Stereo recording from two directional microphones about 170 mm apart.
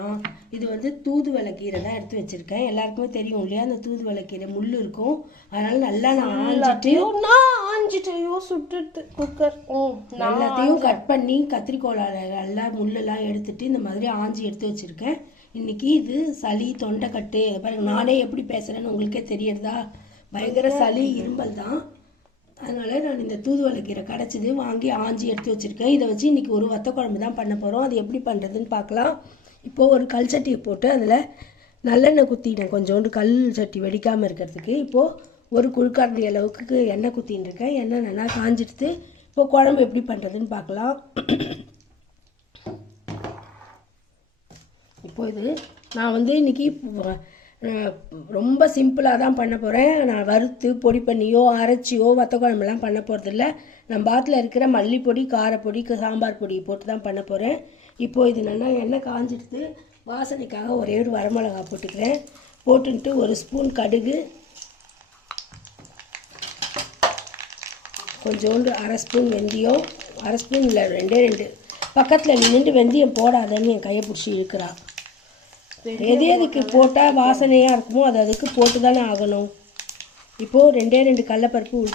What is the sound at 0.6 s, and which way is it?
A woman's voice, 65° left (ahead or behind).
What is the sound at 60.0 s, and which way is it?
A woman's voice, 85° left.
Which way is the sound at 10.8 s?
60° left (ahead or behind).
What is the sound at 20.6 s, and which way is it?
A woman's voice, 60° left (ahead or behind).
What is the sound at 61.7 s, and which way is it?
Speech, 50° left (ahead or behind).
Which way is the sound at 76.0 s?
45° left (ahead or behind).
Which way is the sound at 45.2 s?
20° left (ahead or behind).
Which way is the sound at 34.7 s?
40° left (ahead or behind).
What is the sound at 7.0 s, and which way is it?
A woman's voice, 5° right (ahead or behind).